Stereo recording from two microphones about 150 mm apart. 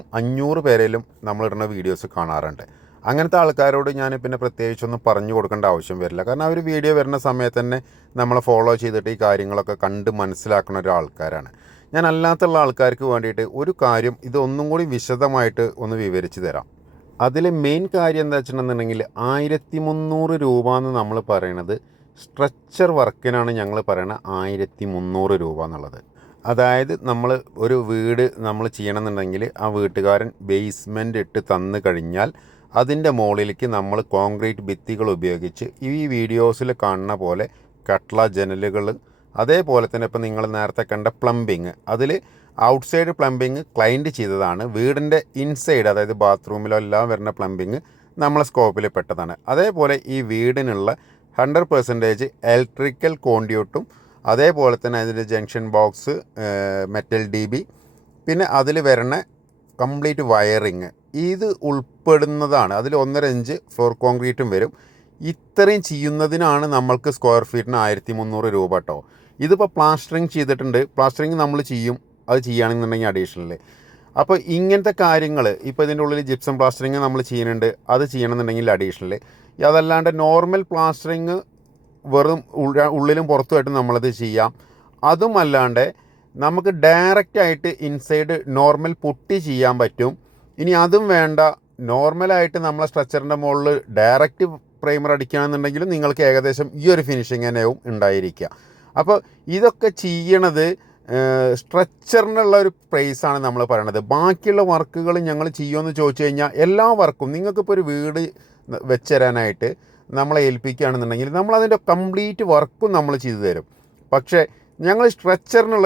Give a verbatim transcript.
അഞ്ഞൂറ് പേരേലും നമ്മളിടുന്ന വീഡിയോസ് കാണാറുണ്ട്. അങ്ങനത്തെ ആൾക്കാരോട് ഞാൻ പിന്നെ പ്രത്യേകിച്ചൊന്നും പറഞ്ഞു കൊടുക്കേണ്ട ആവശ്യം വരില്ല. കാരണം അവർ വീഡിയോ വരുന്ന സമയത്ത് തന്നെ നമ്മളെ ഫോളോ ചെയ്തിട്ട് ഈ കാര്യങ്ങളൊക്കെ കണ്ട് മനസ്സിലാക്കുന്ന ഒരാൾക്കാരാണ്. ഞാൻ അല്ലാത്തുള്ള ആൾക്കാർക്ക് വേണ്ടിയിട്ട് ഒരു കാര്യം ഇതൊന്നും കൂടി വിശദമായിട്ട് ഒന്ന് വിവരിച്ച് തരാം. അതിൽ മെയിൻ കാര്യം എന്താ വെച്ചിട്ടുണ്ടെന്നുണ്ടെങ്കിൽ ആയിരത്തി മുന്നൂറ് രൂപ എന്ന് നമ്മൾ പറയണത് സ്ട്രെച്ചർ വർക്കിനാണ് ഞങ്ങൾ പറയണത്. ആയിരത്തി മുന്നൂറ് രൂപ എന്നുള്ളത് അതായത് നമ്മൾ ഒരു വീട് നമ്മൾ ചെയ്യണമെന്നുണ്ടെങ്കിൽ ആ വീട്ടുകാരൻ ബേസ്മെൻ്റ് ഇട്ട് തന്നു കഴിഞ്ഞാൽ അതിൻ്റെ മുകളിലേക്ക് നമ്മൾ കോൺക്രീറ്റ് ഭിത്തികൾ ഉപയോഗിച്ച് ഈ വീഡിയോസിൽ കാണുന്ന പോലെ കട്ട്ള ജനലുകൾ, അതേപോലെ തന്നെ ഇപ്പോൾ നിങ്ങൾ നേരത്തെ കണ്ട പ്ലംബിങ്, അതിൽ ഔട്ട്സൈഡ് പ്ലംബിങ് ക്ലയൻറ്റ് ചെയ്തതാണ്. വീടിൻ്റെ ഇൻസൈഡ് അതായത് ബാത്റൂമിലോ എല്ലാം വരുന്ന പ്ലംബിങ് നമ്മളെ സ്കോപ്പിൽ പെട്ടതാണ്. അതേപോലെ ഈ വീടിനുള്ള ഹൺഡ്രഡ് പെർസെൻറ്റേജ് ഇലക്ട്രിക്കൽ കോൺഡ്യൂട്ടും, അതേപോലെ തന്നെ അതിൻ്റെ junction box, metal D B, പിന്നെ അതിൽ വരുന്ന കംപ്ലീറ്റ് വയറിങ് ഇത് ഉൾപ്പെടുന്നതാണ്. അതിൽ ഒന്നര ഇഞ്ച് ഫ്ലോർ കോൺക്രീറ്റും വരും. ഇത്രയും ചെയ്യുന്നതിനാണ് നമ്മൾക്ക് സ്ക്വയർ ഫീറ്റിന് ആയിരത്തി മുന്നൂറ് രൂപ കേട്ടോ. ഇതിപ്പോൾ പ്ലാസ്റ്ററിങ് ചെയ്തിട്ടുണ്ട്. പ്ലാസ്റ്ററിങ് നമ്മൾ ചെയ്യും, അത് ചെയ്യുകയാണെന്നുണ്ടെങ്കിൽ അഡീഷണൽ. അപ്പോൾ ഇങ്ങനത്തെ കാര്യങ്ങൾ ഇപ്പോൾ ഇതിൻ്റെ ഉള്ളിൽ ജിപ്സം പ്ലാസ്റ്ററിങ് നമ്മൾ ചെയ്യുന്നുണ്ട്, അത് ചെയ്യണമെന്നുണ്ടെങ്കിൽ അഡീഷണൽ. അതല്ലാണ്ട് നോർമൽ പ്ലാസ്റ്ററിങ് വെറും ഉള്ളിലും പുറത്തുമായിട്ട് നമ്മളത് ചെയ്യാം. അതുമല്ലാണ്ട് നമുക്ക് ഡയറക്റ്റായിട്ട് ഇൻസൈഡ് നോർമൽ പുട്ടി ചെയ്യാൻ പറ്റും. ഇനി അതും വേണ്ട, നോർമലായിട്ട് നമ്മളെ സ്ട്രക്ചറിൻ്റെ മുകളിൽ ഡയറക്റ്റ് പ്രൈമർ അടിക്കുകയാണെന്നുണ്ടെങ്കിലും നിങ്ങൾക്ക് ഏകദേശം ഈ ഒരു ഫിനിഷിങ് തന്നെയാവും ഉണ്ടായിരിക്കുക. അപ്പോൾ ഇതൊക്കെ ചെയ്യണത് സ്ട്രക്ചറിനുള്ള ഒരു പ്രൈസാണ് നമ്മൾ പറയണത്. ബാക്കിയുള്ള വർക്കുകൾ ഞങ്ങൾ ചെയ്യുമെന്ന് ചോദിച്ചു കഴിഞ്ഞാൽ എല്ലാ വർക്കും നിങ്ങൾക്കിപ്പോൾ ഒരു വീട് വെച്ചുതരാനായിട്ട് നമ്മളെ ഏൽപ്പിക്കുകയാണെന്നുണ്ടെങ്കിൽ നമ്മളതിൻ്റെ കംപ്ലീറ്റ് വർക്കും നമ്മൾ ചെയ്തു തരും. പക്ഷേ ഞങ്ങൾ സ്ട്രക്ചറിനുള്ള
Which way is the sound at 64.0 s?
5° left (ahead or behind).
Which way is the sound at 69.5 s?
Centre (ahead or behind).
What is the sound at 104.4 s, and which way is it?
Speech, 25° left (ahead or behind).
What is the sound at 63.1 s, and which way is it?
Speech, 25° left (ahead or behind).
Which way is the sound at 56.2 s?
25° left (ahead or behind).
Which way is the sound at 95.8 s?
25° left (ahead or behind).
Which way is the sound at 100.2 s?
5° left (ahead or behind).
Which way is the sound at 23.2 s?
Centre (ahead or behind).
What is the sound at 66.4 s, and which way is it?
Speech, 5° left (ahead or behind).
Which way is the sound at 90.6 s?
25° left (ahead or behind).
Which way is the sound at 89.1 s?
Centre (ahead or behind).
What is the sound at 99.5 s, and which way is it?
Speech, 25° left (ahead or behind).